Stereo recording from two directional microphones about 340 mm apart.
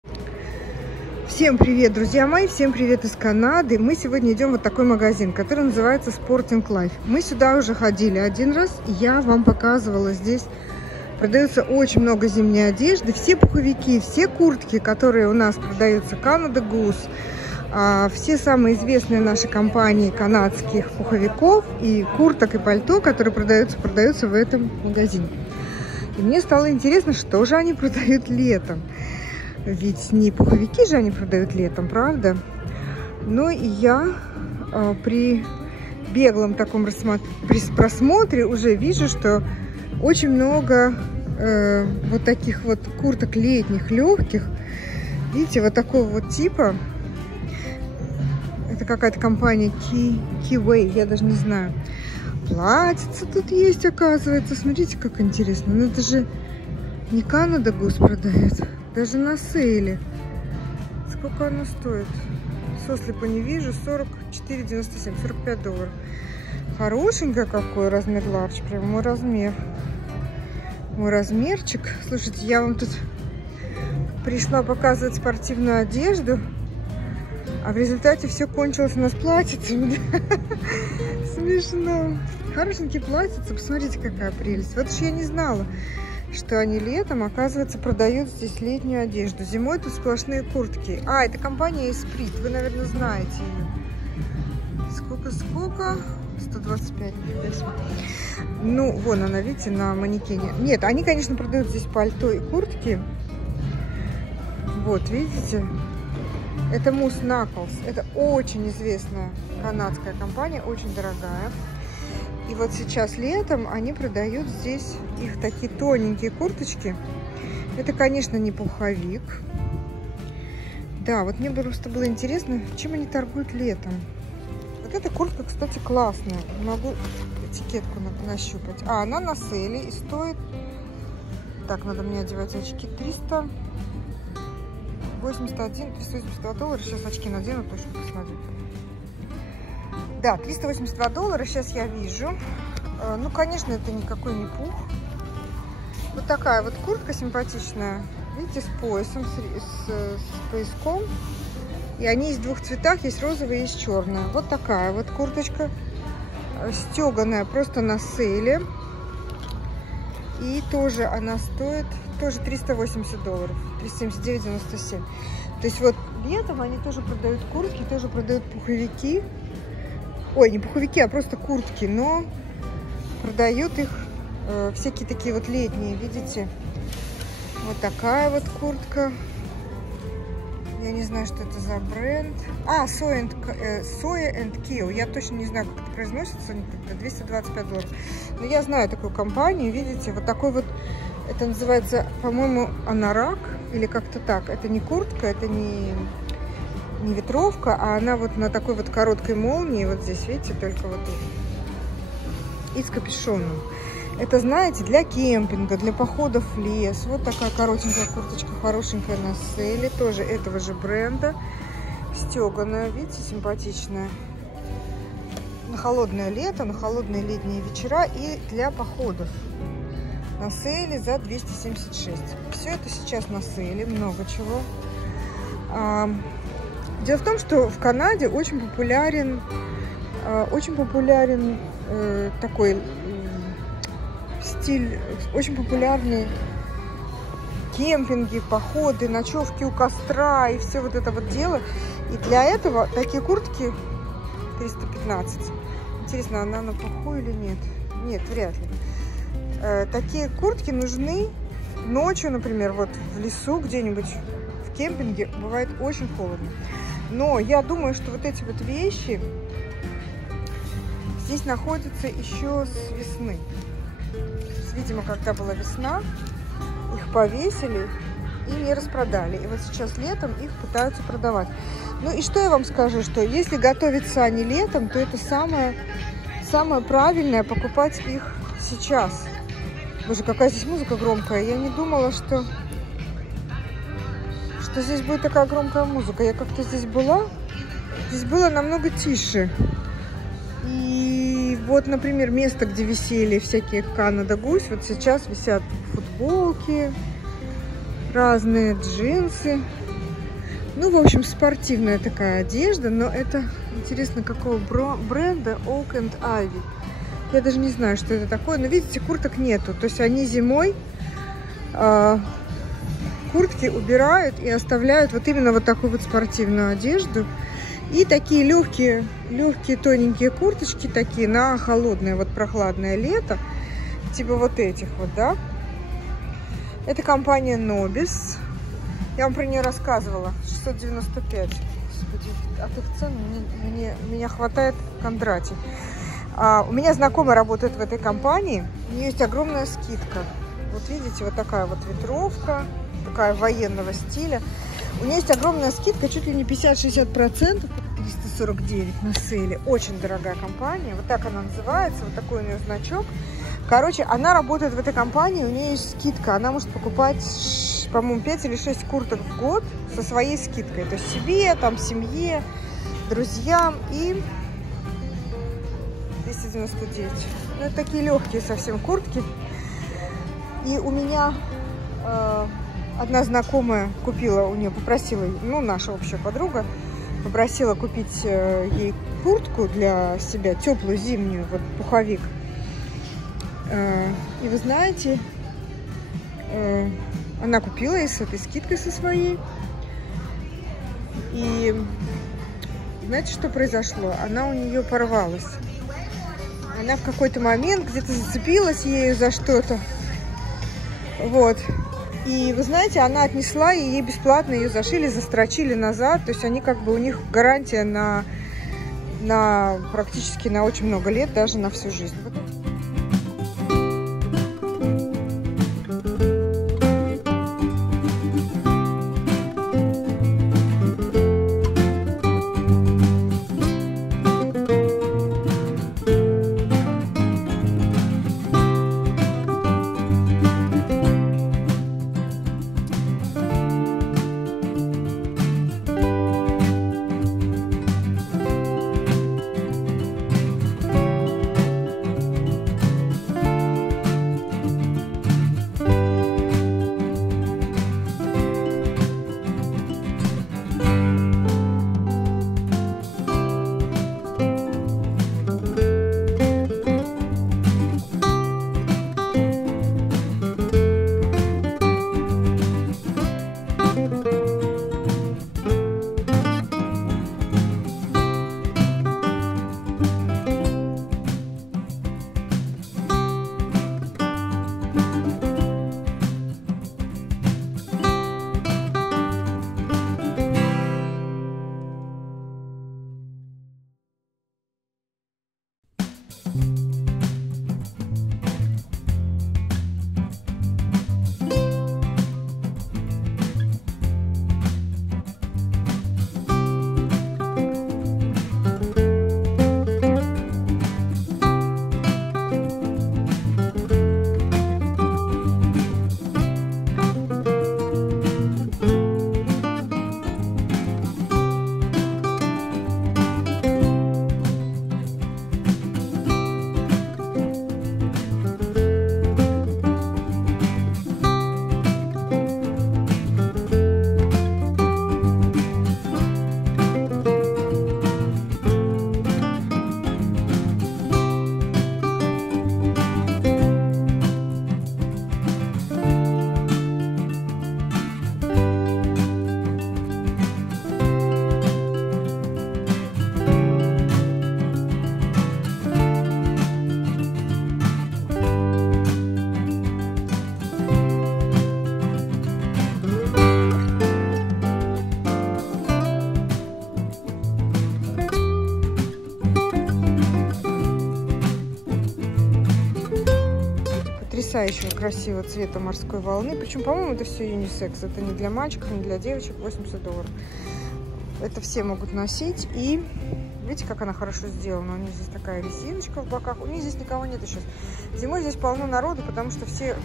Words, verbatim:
Всем привет, друзья мои, всем привет из Канады. Мы сегодня идем в вот такой магазин, который называется Sporting Life. Мы сюда уже ходили один раз, я вам показывала, здесь продается очень много зимней одежды. Все пуховики, все куртки, которые у нас продаются, Canada Goose, все самые известные наши компании канадских пуховиков и курток и пальто, которые продаются, продаются в этом магазине. И мне стало интересно, что же они продают летом. Ведь не пуховики же они продают летом, правда? Но и я э, при беглом таком при просмотре уже вижу, что очень много э, вот таких вот курток летних, легких. Видите, вот такого вот типа. Это какая-то компания Keyway, я даже не знаю. Платьица тут есть, оказывается. Смотрите, как интересно. Ну это же не Canada Goose продает. Даже на сейле. Сколько оно стоит? Сослепа не вижу. сорок четыре девяносто семь, сорок пять долларов. Хорошенькая какой размер ларч. Прям мой размер. Мой размерчик. Слушайте, я вам тут пришла показывать спортивную одежду. А в результате все кончилось у нас платьицами. Смешно. Хорошенькие платьица. Посмотрите, какая прелесть. Вот уж я не знала, что они летом, оказывается, продают здесь летнюю одежду. Зимой тут сплошные куртки. А, это компания Esprit, вы, наверное, знаете ее. Сколько-сколько? сто двадцать пять. Ну, вон она, видите, на манекене. Нет, они, конечно, продают здесь пальто и куртки. Вот, видите? Это Moose Knuckles. Это очень известная канадская компания, очень дорогая. И вот сейчас летом они продают здесь их такие тоненькие курточки. Это, конечно, не пуховик. Да, вот мне просто было интересно, чем они торгуют летом. Вот эта куртка, кстати, классная. Могу этикетку нащупать. А, она на сейле и стоит... Так, надо мне одевать очки. триста восемьдесят один, триста восемьдесят два доллара. Сейчас очки надену, точно посмотрю. Да, триста восемьдесят два доллара, сейчас я вижу. Ну, конечно, это никакой не пух. Вот такая вот куртка симпатичная. Видите, с поясом, с, с, с пояском. И они есть в двух цветах, есть розовая, есть черная. Вот такая вот курточка. Стеганая, просто на сейле. И тоже она стоит, тоже триста восемьдесят долларов. триста семьдесят девять девяносто семь. То есть вот летом они тоже продают куртки, тоже продают пуховики. Ой, не пуховики, а просто куртки, но продают их э, всякие такие вот летние, видите? Вот такая вот куртка. Я не знаю, что это за бренд. А, Soya энд Kill. Я точно не знаю, как это произносится. двести двадцать пять долларов. Но я знаю такую компанию, видите? Вот такой вот, это называется, по-моему, анорак. Или как-то так. Это не куртка, это не, не ветровка, а она вот на такой вот короткой молнии. Вот здесь, видите, только вот тут. И с капюшоном. Это, знаете, для кемпинга, для походов в лес. Вот такая коротенькая курточка, хорошенькая на сейле. Тоже этого же бренда. Стеганая, видите, симпатичная. На холодное лето, на холодные летние вечера и для походов. На сейле за двести семьдесят шесть. Все это сейчас на сейле, много чего. А, дело в том, что в Канаде очень популярен, а, очень популярен э, такой... стиль, очень популярный кемпинги, походы, ночевки у костра и все вот это вот дело. И для этого такие куртки триста пятнадцать. Интересно, она на пуху или нет? Нет, вряд ли. Э, такие куртки нужны ночью, например, вот в лесу где-нибудь, в кемпинге бывает очень холодно. Но я думаю, что вот эти вот вещи здесь находятся еще с весны. Видимо, когда была весна, их повесили и не распродали. И вот сейчас летом их пытаются продавать. Ну и что я вам скажу, что если готовить сани летом, то это самое, самое правильное покупать их сейчас. Боже, какая здесь музыка громкая. Я не думала, что, что здесь будет такая громкая музыка. Я как-то здесь была, здесь было намного тише. И вот, например, место, где висели всякие Canada Goose, вот сейчас висят футболки, разные джинсы. Ну, в общем, спортивная такая одежда, но это интересно, какого бренда? Oak and Ivy. Я даже не знаю, что это такое. Но видите, курток нету. То есть они зимой э, куртки убирают и оставляют вот именно вот такую вот спортивную одежду. И такие легкие, легкие тоненькие курточки такие на холодное, вот прохладное лето. Типа вот этих вот, да. Это компания Nobis. Я вам про нее рассказывала. шестьсот девяносто пять. Господи, от их цен мне, мне, меня хватает Кондратий. А, у меня знакомый работает в этой компании. У нее есть огромная скидка. Вот видите, вот такая вот ветровка. Такая военного стиля. У нее есть огромная скидка, чуть ли не пятьдесят-шестьдесят процентов. триста сорок девять на сейле. Очень дорогая компания. Вот так она называется. Вот такой у нее значок. Короче, она работает в этой компании. У нее есть скидка. Она может покупать, по-моему, пять или шесть курток в год со своей скидкой. То есть себе, там, семье, друзьям. И двести девяносто девять. Ну, это такие легкие совсем куртки. И у меня э, одна знакомая купила у нее, попросила, ну, наша общая подруга, попросила купить э, ей куртку для себя, теплую, зимнюю, вот пуховик. Э, и вы знаете, э, она купила и с этой скидкой со своей. И знаете, что произошло? Она у нее порвалась. Она в какой-то момент где-то зацепилась ею за что-то. Вот. И вы знаете, она отнесла, и ей бесплатно ее зашили, застрочили назад. То есть они как бы, у них гарантия на, на практически на очень много лет, даже на всю жизнь. Потрясающего красивого цвета морской волны. Причем, по-моему, это все юнисекс. Это не для мальчиков, не для девочек. восемьдесят долларов. Это все могут носить. И видите, как она хорошо сделана. У нее здесь такая резиночка в боках. У нее здесь никого нет еще. Зимой здесь полно народу, потому что все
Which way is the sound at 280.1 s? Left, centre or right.
Centre.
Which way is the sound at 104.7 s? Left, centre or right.
Centre.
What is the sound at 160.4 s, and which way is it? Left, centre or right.
Speech, centre.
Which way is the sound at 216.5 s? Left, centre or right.
Centre.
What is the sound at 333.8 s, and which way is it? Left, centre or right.
A woman's voice, centre.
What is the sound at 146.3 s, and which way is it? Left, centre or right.
Speech, centre.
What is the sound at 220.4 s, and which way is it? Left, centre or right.
Speech, centre.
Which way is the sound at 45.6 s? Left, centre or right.
Centre.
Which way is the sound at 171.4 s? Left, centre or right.
Centre.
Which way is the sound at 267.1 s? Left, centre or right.
Centre.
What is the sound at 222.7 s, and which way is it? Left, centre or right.
Speech, centre.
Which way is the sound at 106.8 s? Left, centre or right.
Centre.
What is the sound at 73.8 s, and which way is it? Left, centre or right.
Speech, centre.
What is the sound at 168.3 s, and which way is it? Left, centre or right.
A woman's voice, centre.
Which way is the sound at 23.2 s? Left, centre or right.
Centre.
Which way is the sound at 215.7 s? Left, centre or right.
Centre.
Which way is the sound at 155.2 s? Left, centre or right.
Centre.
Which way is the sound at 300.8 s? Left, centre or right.
Centre.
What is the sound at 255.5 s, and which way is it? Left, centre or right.
A woman's voice, centre.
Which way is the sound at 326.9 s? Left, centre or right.
Centre.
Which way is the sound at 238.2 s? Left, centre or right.
Centre.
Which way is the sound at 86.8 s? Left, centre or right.
Centre.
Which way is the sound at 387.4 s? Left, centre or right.
Centre.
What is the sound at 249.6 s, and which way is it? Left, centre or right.
Speech, centre.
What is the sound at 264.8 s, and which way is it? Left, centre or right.
Speech, centre.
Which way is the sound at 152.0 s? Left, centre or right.
Centre.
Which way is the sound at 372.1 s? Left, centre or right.
Centre.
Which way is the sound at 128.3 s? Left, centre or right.
Centre.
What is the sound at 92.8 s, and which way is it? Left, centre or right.
Music, centre.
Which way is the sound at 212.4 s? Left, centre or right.
Centre.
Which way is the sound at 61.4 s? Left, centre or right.
Centre.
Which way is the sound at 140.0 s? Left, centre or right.
Centre.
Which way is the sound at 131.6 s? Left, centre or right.
Centre.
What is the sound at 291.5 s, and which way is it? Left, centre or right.
Speech, centre.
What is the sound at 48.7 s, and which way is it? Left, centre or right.
Speech, centre.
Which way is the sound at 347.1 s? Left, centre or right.
Centre.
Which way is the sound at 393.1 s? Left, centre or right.
Centre.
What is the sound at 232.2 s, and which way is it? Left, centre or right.
Speech, centre.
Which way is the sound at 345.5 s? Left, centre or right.
Centre.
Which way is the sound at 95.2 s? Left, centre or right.
Centre.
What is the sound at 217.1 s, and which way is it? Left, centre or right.
Speech, centre.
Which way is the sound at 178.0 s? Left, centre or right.
Centre.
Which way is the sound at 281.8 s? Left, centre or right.
Centre.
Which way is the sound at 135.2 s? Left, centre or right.
Centre.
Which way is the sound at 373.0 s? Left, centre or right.
Centre.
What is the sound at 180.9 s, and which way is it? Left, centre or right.
A woman's voice, centre.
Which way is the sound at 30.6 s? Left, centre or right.
Centre.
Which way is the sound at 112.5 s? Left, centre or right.
Centre.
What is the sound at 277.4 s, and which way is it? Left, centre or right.
A woman's voice, centre.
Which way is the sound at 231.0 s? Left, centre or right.
Centre.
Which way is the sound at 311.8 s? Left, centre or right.
Centre.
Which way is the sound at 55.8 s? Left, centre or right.
Centre.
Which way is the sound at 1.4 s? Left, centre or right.
Centre.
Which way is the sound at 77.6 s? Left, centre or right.
Centre.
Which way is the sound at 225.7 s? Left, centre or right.
Centre.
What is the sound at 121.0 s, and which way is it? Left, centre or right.
Speech, centre.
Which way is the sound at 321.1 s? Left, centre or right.
Centre.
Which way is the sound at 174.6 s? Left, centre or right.
Centre.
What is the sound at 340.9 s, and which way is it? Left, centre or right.
Speech, centre.